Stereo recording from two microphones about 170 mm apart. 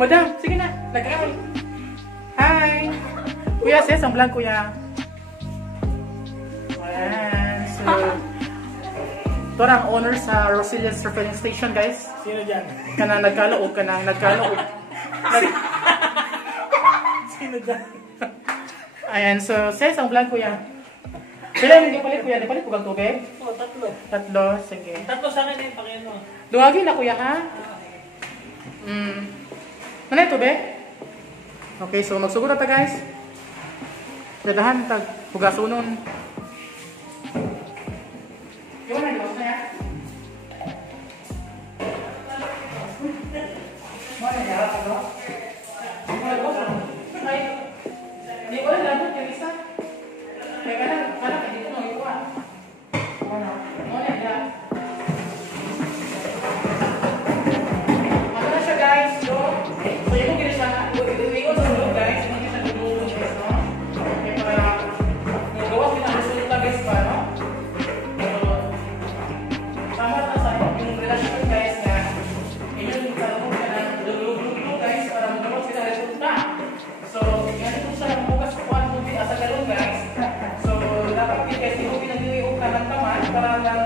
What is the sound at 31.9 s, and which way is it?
A woman's voice, 20° right (ahead or behind).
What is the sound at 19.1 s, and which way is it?
A woman's voice, centre (ahead or behind).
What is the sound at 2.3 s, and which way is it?
Music, 15° right (ahead or behind).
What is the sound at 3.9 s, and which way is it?
Speech, 15° left (ahead or behind).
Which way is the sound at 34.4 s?
20° right (ahead or behind).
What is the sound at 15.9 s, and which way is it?
Chuckle, 20° left (ahead or behind).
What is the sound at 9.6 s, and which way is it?
A woman's voice, 15° right (ahead or behind).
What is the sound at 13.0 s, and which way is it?
A woman's voice, 10° right (ahead or behind).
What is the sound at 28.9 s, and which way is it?
A woman's voice, centre (ahead or behind).